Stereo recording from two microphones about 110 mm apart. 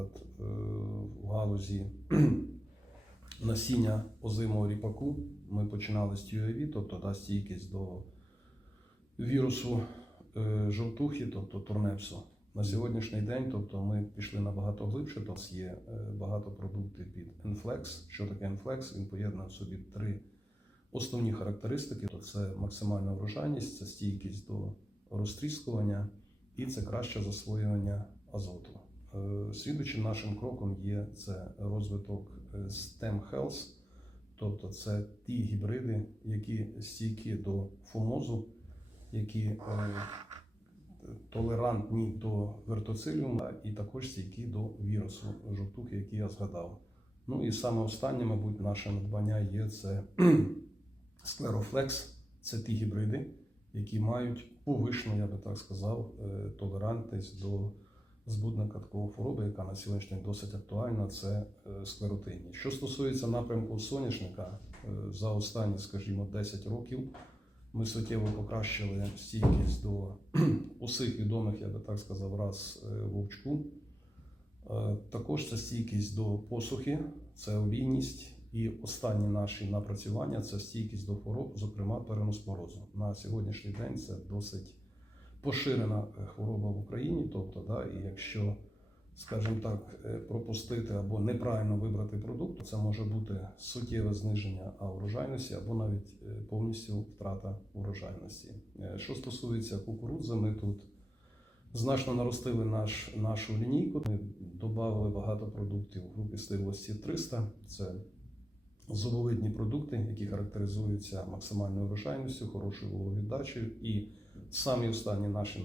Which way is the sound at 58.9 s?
15° left (ahead or behind).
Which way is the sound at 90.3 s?
20° left (ahead or behind).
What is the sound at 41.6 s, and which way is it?
Speech, 20° left (ahead or behind).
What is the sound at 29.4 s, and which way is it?
Speech, 20° left (ahead or behind).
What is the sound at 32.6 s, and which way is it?
Speech, 20° left (ahead or behind).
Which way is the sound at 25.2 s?
20° left (ahead or behind).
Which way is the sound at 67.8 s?
20° left (ahead or behind).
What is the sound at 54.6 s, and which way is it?
Speech, 20° left (ahead or behind).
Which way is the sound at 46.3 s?
20° left (ahead or behind).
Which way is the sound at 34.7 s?
20° left (ahead or behind).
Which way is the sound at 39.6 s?
25° right (ahead or behind).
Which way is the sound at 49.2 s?
20° left (ahead or behind).